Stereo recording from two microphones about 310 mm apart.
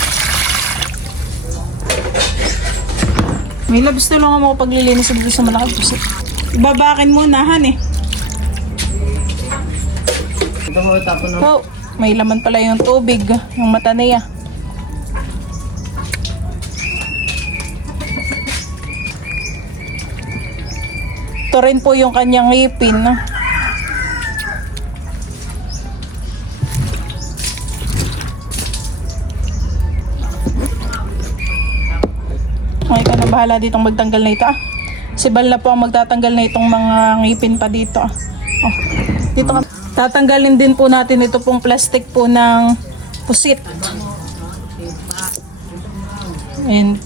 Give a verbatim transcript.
May labis na lang ako paglilinis dito sa malaki pusit. Ibabakin mo na, han eh. Ito mo tapon na. Oh, may laman pala yung tubig, yung mata niya. Ito rin po yung kanyang ngipin. Okay ka na bahala ditong magtanggal na ito ah. Si Bal na po ang magtatanggal na itong mga ngipin pa dito ah. Oh, dito tatanggalin din po natin ito pong plastic po ng pusit. Ayan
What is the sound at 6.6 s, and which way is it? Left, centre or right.
Speech, right.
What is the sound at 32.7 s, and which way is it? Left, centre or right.
Speech, centre.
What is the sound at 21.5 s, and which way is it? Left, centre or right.
Speech, centre.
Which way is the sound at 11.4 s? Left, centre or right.
Centre.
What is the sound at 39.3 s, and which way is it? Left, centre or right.
A woman's voice, centre.